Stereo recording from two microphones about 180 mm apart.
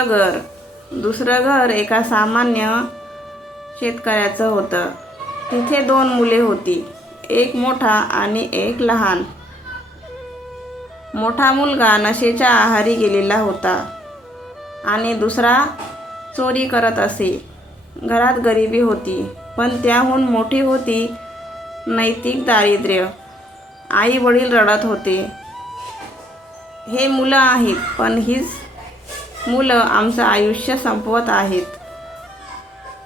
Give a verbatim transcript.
घर. दुसरं घर एका सामान्य शेतकऱ्याचं होतं. तिथे दोन मुले होती, एक मोठा आणि एक लहान. मोठा मुलगा नशेच्या आहारी गेलेला होता आणि दुसरा चोरी करत असे. घरात गरिबी होती, पण त्याहून मोठी होती नैतिक दारिद्र्य. आई वडील रडत होते, हे मुलं आहेत, पण हीच मुलं आमचं आयुष्य संपवत आहेत.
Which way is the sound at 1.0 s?
10° left (ahead or behind).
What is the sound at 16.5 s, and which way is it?
Speech, 10° left (ahead or behind).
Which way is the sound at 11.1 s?
10° left (ahead or behind).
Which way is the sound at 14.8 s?
5° left (ahead or behind).